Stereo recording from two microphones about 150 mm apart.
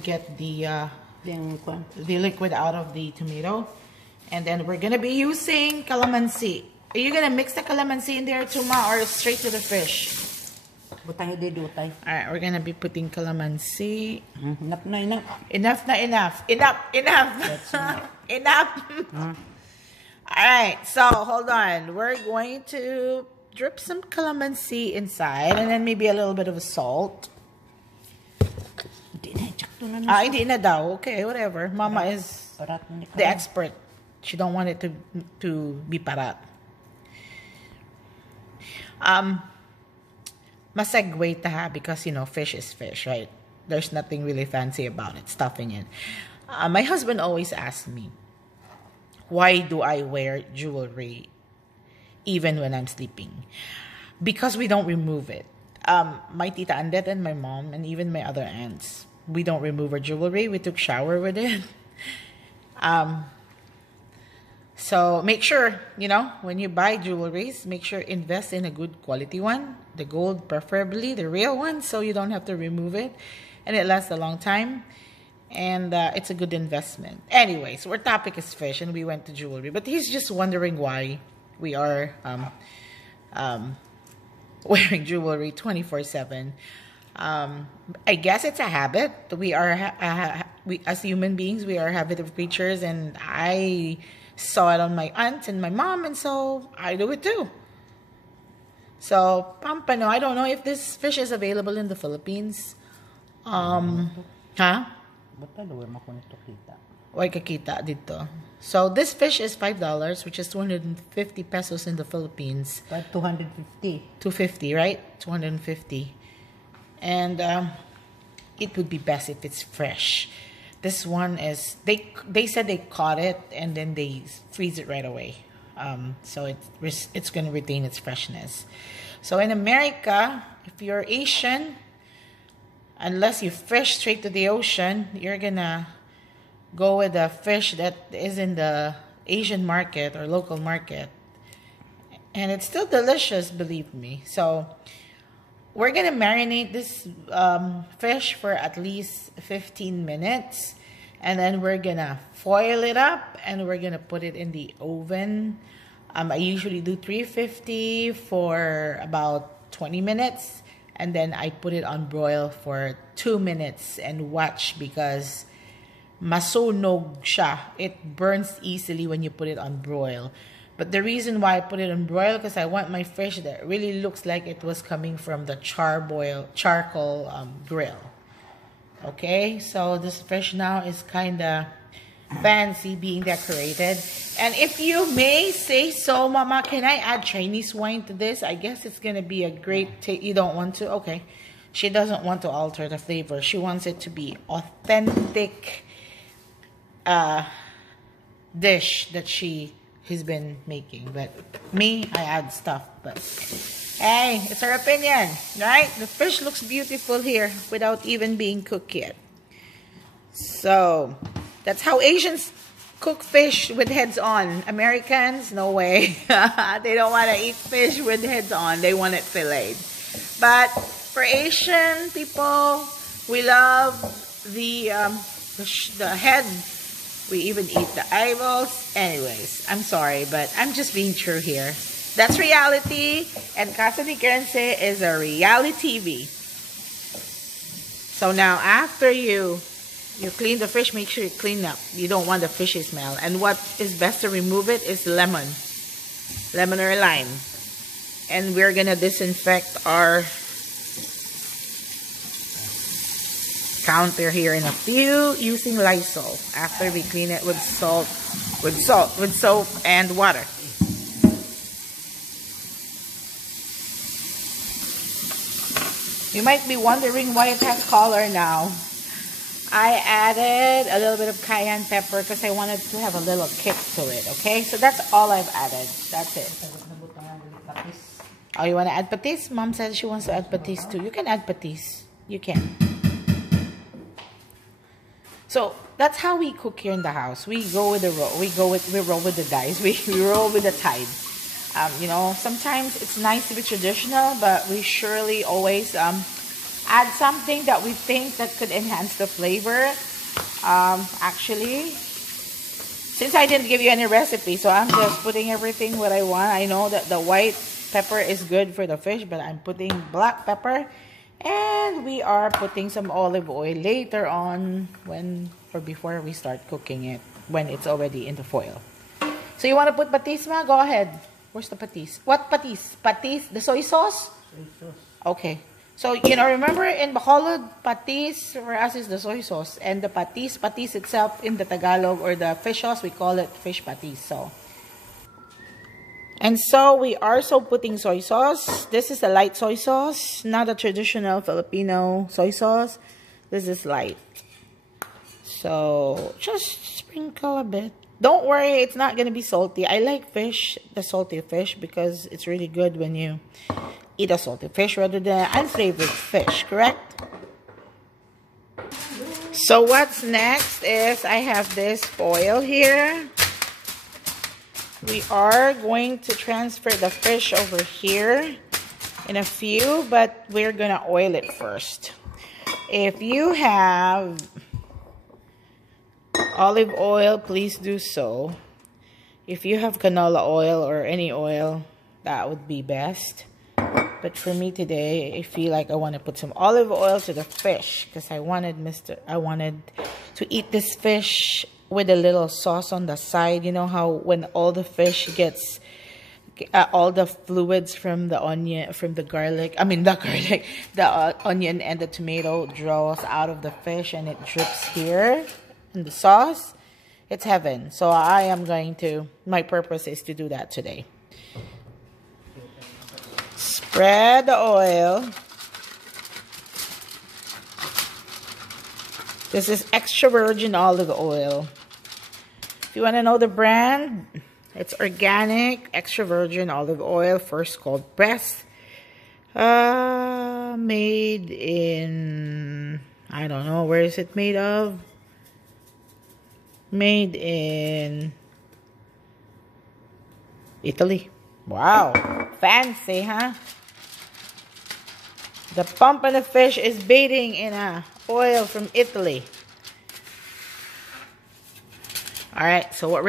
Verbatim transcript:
get the uh, the liquid out of the tomato. And then we're gonna be using calamansi. Are you gonna mix the calamansi in there, Tuma, or straight to the fish? Alright, we're gonna be putting calamansi. Enough na enough. Enough na enough. Enough, enough. enough. enough. Uh. Alright, so hold on. We're going to drip some calamansi inside and then maybe a little bit of salt. Ah, hindi na daw. Okay, whatever. Mama is the expert. She don't want it to to be parat. Um, masegway ta because you know fish is fish, right? There's nothing really fancy about it. Stuffing it. Uh, my husband always asks me, why do I wear jewelry even when I'm sleeping? Because we don't remove it. Um, my tita Andet and my mom and even my other aunts, we don't remove our jewelry. We took shower with it. Um, so make sure, you know, when you buy jewelries, make sure invest in a good quality one. The gold, preferably the real one, so you don't have to remove it. And it lasts a long time. And uh, it's a good investment. Anyways, our topic is fish and we went to jewelry. But he's just wondering why we are um, um, wearing jewelry twenty-four seven. Um, I guess it's a habit. We are, uh, we as human beings, we are habit creatures, and I saw it on my aunt and my mom, and so I do it too. So, pampano, I don't know if this fish is available in the Philippines. Um, huh? Why kakita dito? So this fish is five dollars, which is two hundred fifty pesos in the Philippines. But two hundred fifty. Two fifty, right? Two hundred fifty. And um, it would be best if it's fresh. This one is, they they said they caught it and then they freeze it right away. Um, so it's, it's going to retain its freshness. So in America, if you're Asian, unless you fish straight to the ocean, you're going to go with a fish that is in the Asian market or local market. And it's still delicious, believe me. So we're going to marinate this um, fish for at least fifteen minutes. And then we're going to foil it up and we're going to put it in the oven. Um, I usually do three fifty for about twenty minutes. And then I put it on broil for two minutes and watch because masunog siya. It burns easily when you put it on broil. But the reason why I put it on broil because I want my fish that really looks like it was coming from the charboil charcoal um, grill. Okay, so this fish now is kind of fancy being decorated. And if you may say so, Mama, can I add Chinese wine to this? I guess it's going to be a great taste. You don't want to? Okay. She doesn't want to alter the flavor. She wants it to be authentic uh, dish that she has been making. But me, I add stuff. But hey, it's her opinion, right? The fish looks beautiful here without even being cooked yet. So that's how Asians cook fish with heads on. Americans, no way. They don't want to eat fish with heads on. They want it filleted. But for Asian people, we love the, um, the, the head. We even eat the eyeballs. Anyways, I'm sorry, but I'm just being true here. That's reality. And Casa ni Krense is a reality T V. So now after you You clean the fish, make sure you clean up. You don't want the fishy smell. And what is best to remove it is lemon. Lemon or lime. And we're gonna disinfect our counter here in a few using Lysol after we clean it with salt, with salt, with soap and water. You might be wondering why it has color now. I added a little bit of cayenne pepper because I wanted to have a little kick to it, okay? So that's all I've added. That's it. Oh, you want to add patis? Mom said she wants to add patis too. You can add patis. You can. So that's how we cook here in the house. We go with the roll. We go with we roll with the dice. We we roll with the tide. Um, you know, sometimes it's nice to be traditional, but we surely always um. add something that we think that could enhance the flavor. Um, actually, since I didn't give you any recipe, so I'm just putting everything what I want. I know that the white pepper is good for the fish, but I'm putting black pepper. And we are putting some olive oil later on when or before we start cooking it, when it's already in the foil. So you want to put patis, ma? Go ahead. Where's the patis? What patis? Patis? The soy sauce? Soy sauce. Okay. So, you know, remember in Bacolod, patis for us is the soy sauce. And the patis, patis itself in the Tagalog or the fish sauce, we call it fish patis. So, and so we are also putting soy sauce. This is a light soy sauce, not a traditional Filipino soy sauce. This is light. So, just sprinkle a bit. Don't worry, it's not going to be salty. I like fish, the salty fish, because it's really good when you eat a salty fish rather than unflavored fish, correct? So what's next is I have this foil here. We are going to transfer the fish over here in a few, but we're going to oil it first. If you have olive oil, please do so. If you have canola oil or any oil, that would be best. But for me today, I feel like I want to put some olive oil to the fish because I wanted Mister I wanted to eat this fish with a little sauce on the side. You know how when all the fish gets uh, all the fluids from the onion, from the garlic, I mean the garlic, the uh, onion and the tomato draws out of the fish and it drips here in the sauce. It's heaven. So I am going to, my purpose is to do that today. Spread the oil. This is extra virgin olive oil. If you want to know the brand, it's organic extra virgin olive oil, first cold pressed. Uh, made in, I don't know, where is it made of? Made in Italy. Wow, fancy, huh? The pump and the fish is bathing in a oil from Italy. All right, so what we're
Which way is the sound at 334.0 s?
5° right (ahead or behind).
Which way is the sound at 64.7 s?
Centre (ahead or behind).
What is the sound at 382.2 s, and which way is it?
Speech, 10° left (ahead or behind).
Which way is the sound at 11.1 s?
20° right (ahead or behind).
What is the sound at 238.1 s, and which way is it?
Speech, 5° right (ahead or behind).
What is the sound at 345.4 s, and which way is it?
A woman's voice, 10° right (ahead or behind).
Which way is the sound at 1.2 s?
35° right (ahead or behind).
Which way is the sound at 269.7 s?
5° left (ahead or behind).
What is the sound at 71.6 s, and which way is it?
Speech, centre (ahead or behind).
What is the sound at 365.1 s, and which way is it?
Speech, 5° right (ahead or behind).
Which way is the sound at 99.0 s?
Centre (ahead or behind).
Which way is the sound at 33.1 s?
Centre (ahead or behind).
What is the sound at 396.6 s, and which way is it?
Speech, centre (ahead or behind).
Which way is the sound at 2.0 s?
10° right (ahead or behind).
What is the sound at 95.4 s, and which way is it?
Speech, centre (ahead or behind).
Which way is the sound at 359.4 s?
5° left (ahead or behind).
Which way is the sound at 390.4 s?
Centre (ahead or behind).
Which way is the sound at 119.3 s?
Centre (ahead or behind).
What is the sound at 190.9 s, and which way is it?
Speech, 10° right (ahead or behind).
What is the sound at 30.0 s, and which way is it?
A woman's voice, 5° right (ahead or behind).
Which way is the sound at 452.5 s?
5° left (ahead or behind).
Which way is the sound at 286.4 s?
5° right (ahead or behind).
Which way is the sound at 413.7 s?
Centre (ahead or behind).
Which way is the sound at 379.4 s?
5° right (ahead or behind).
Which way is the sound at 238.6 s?
5° right (ahead or behind).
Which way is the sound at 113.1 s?
25° right (ahead or behind).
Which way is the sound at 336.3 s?
Centre (ahead or behind).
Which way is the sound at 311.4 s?
10° left (ahead or behind).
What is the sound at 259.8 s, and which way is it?
Speech, centre (ahead or behind).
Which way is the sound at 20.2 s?
5° right (ahead or behind).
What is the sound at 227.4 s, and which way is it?
Speech, 5° right (ahead or behind).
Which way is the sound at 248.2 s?
5° left (ahead or behind).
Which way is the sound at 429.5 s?
5° left (ahead or behind).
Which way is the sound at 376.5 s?
5° right (ahead or behind).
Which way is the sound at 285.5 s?
Centre (ahead or behind).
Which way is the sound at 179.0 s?
10° right (ahead or behind).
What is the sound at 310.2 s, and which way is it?
A woman's voice, centre (ahead or behind).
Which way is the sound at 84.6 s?
Centre (ahead or behind).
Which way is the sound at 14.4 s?
35° right (ahead or behind).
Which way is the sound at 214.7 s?
10° right (ahead or behind).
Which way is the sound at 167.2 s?
5° right (ahead or behind).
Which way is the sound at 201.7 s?
Centre (ahead or behind).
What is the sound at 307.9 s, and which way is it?
Speech, centre (ahead or behind).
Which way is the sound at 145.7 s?
5° right (ahead or behind).